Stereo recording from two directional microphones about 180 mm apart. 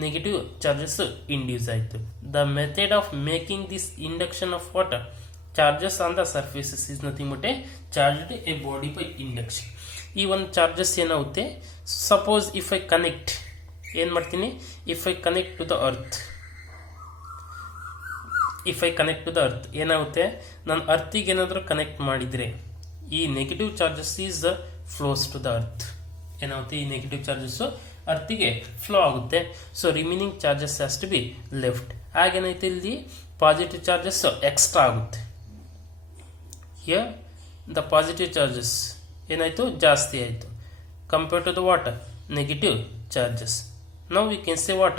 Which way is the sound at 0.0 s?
15° left (ahead or behind).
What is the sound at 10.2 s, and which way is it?
Speech, 15° left (ahead or behind).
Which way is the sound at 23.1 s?
15° left (ahead or behind).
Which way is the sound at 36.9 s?
20° left (ahead or behind).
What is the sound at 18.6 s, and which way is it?
Speech, 15° left (ahead or behind).